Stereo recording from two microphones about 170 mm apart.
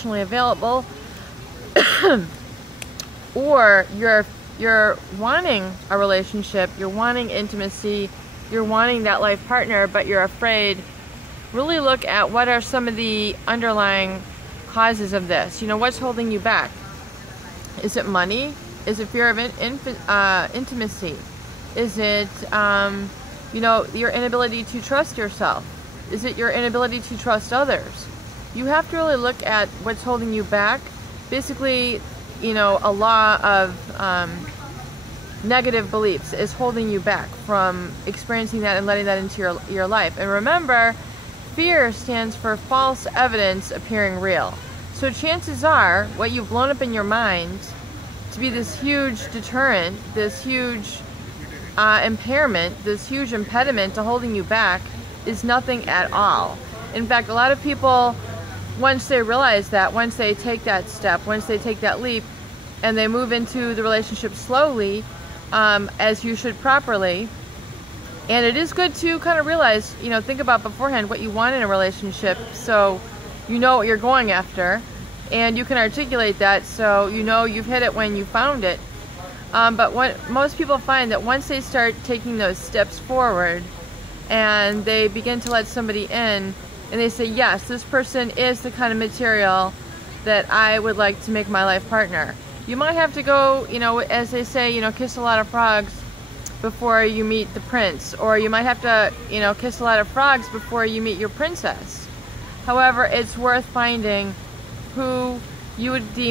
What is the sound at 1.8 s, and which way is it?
Speech, 10° right (ahead or behind).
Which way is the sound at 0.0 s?
10° right (ahead or behind).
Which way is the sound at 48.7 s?
10° right (ahead or behind).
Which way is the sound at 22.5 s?
15° right (ahead or behind).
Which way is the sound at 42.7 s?
10° right (ahead or behind).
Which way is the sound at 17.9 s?
10° right (ahead or behind).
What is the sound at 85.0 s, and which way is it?
Speech, 10° right (ahead or behind).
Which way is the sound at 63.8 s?
10° right (ahead or behind).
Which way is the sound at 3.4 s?
10° right (ahead or behind).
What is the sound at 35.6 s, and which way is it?
Speech, 15° right (ahead or behind).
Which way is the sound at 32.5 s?
15° right (ahead or behind).